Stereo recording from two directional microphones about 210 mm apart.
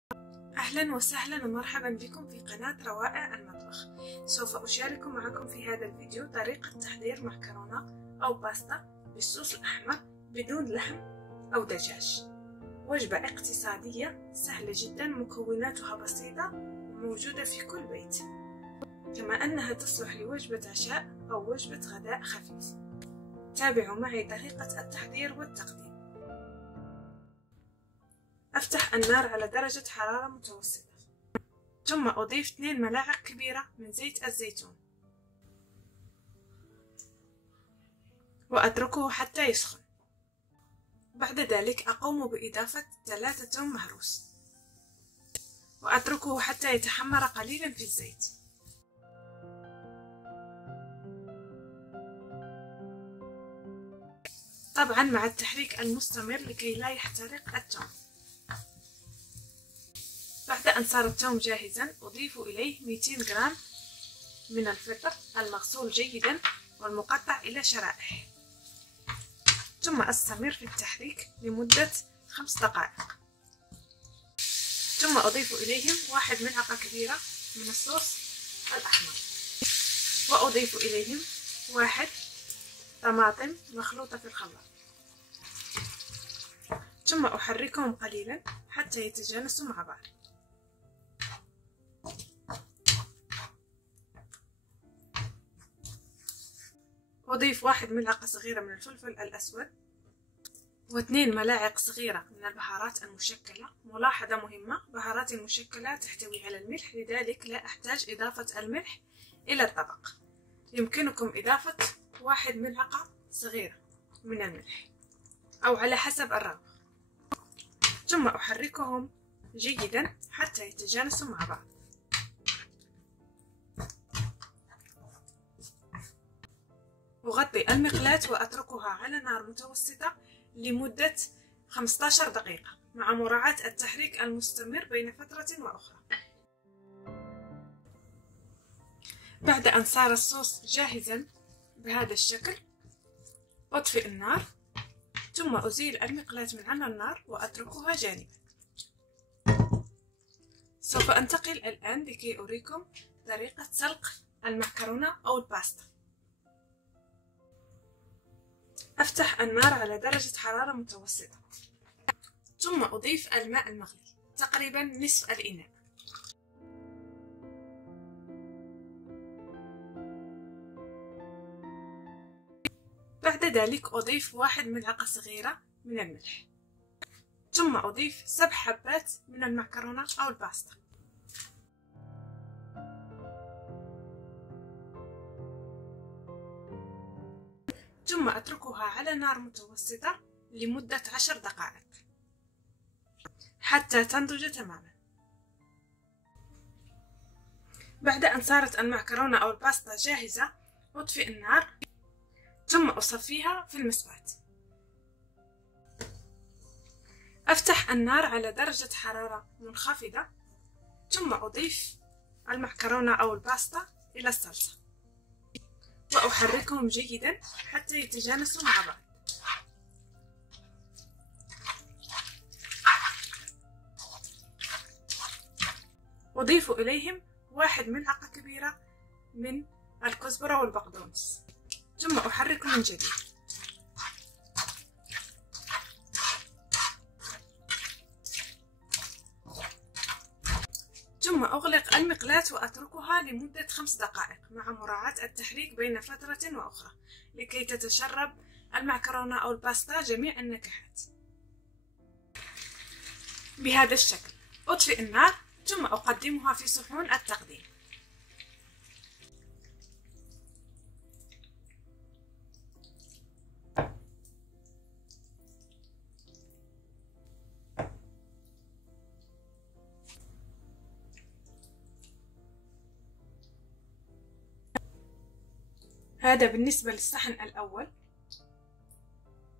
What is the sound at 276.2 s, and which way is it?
A woman's voice, 15° left (ahead or behind).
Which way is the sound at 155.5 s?
10° right (ahead or behind).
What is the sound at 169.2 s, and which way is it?
Piano, centre (ahead or behind).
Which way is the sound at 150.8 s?
25° left (ahead or behind).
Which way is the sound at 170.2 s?
5° left (ahead or behind).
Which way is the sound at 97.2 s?
5° left (ahead or behind).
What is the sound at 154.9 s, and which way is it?
Speech, 25° right (ahead or behind).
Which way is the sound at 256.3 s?
Centre (ahead or behind).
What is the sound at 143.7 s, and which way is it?
A woman's voice, 20° left (ahead or behind).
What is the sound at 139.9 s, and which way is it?
Speech, 25° left (ahead or behind).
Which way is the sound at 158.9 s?
15° left (ahead or behind).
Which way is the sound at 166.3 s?
Centre (ahead or behind).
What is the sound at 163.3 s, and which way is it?
A woman's voice, 40° left (ahead or behind).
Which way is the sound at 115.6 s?
10° right (ahead or behind).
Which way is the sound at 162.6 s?
35° left (ahead or behind).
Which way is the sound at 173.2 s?
5° left (ahead or behind).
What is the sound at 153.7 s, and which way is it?
Speech, centre (ahead or behind).